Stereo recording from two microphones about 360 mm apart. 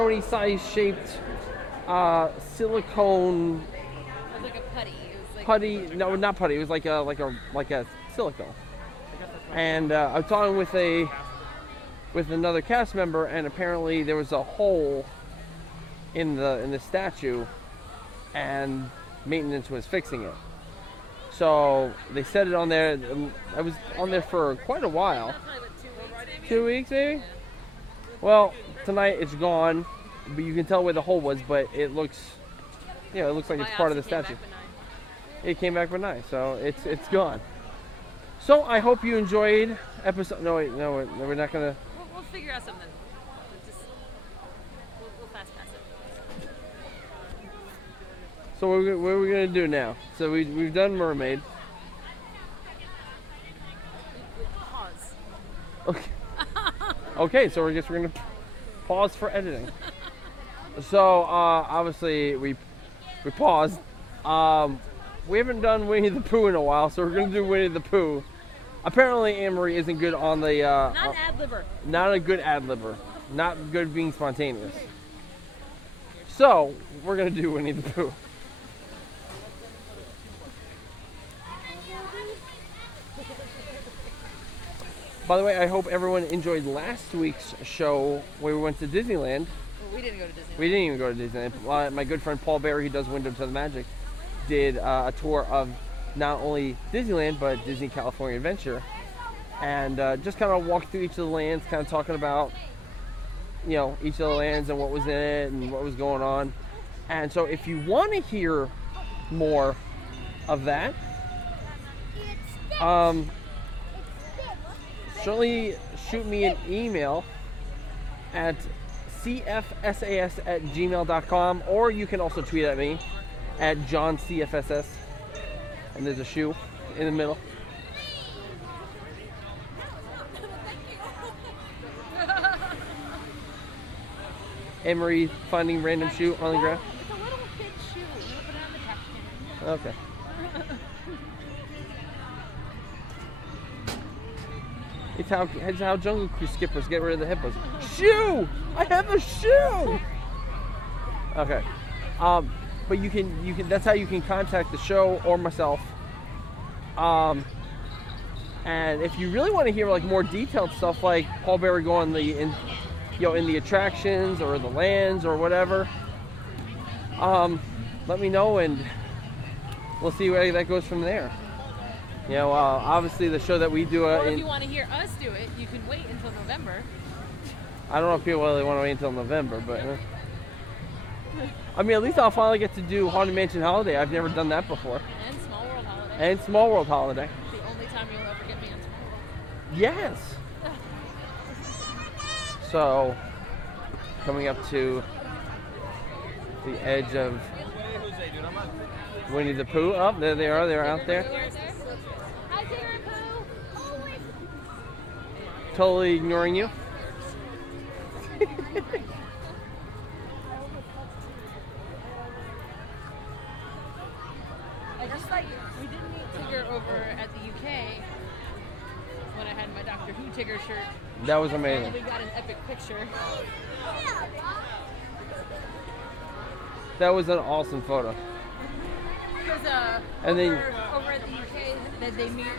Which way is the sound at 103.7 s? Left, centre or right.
Centre.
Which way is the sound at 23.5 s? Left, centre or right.
Centre.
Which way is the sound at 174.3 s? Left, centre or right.
Centre.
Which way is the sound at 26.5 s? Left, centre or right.
Centre.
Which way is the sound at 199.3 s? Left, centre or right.
Centre.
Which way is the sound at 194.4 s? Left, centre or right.
Centre.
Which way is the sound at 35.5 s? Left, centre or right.
Centre.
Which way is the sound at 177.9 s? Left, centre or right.
Centre.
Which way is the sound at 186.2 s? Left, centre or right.
Centre.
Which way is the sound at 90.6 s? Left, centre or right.
Centre.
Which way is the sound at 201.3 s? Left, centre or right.
Centre.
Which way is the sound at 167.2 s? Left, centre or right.
Centre.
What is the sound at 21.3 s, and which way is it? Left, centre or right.
A man's voice, centre.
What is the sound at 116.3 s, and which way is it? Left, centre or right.
Speech, centre.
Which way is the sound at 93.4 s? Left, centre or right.
Centre.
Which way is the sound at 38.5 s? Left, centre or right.
Centre.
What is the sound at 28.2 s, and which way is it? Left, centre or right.
Speech, centre.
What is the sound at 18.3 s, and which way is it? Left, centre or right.
A man's voice, centre.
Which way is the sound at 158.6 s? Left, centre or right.
Centre.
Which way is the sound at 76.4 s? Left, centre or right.
Centre.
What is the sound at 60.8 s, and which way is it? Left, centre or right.
Speech, centre.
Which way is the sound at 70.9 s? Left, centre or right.
Left.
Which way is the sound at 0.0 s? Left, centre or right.
Centre.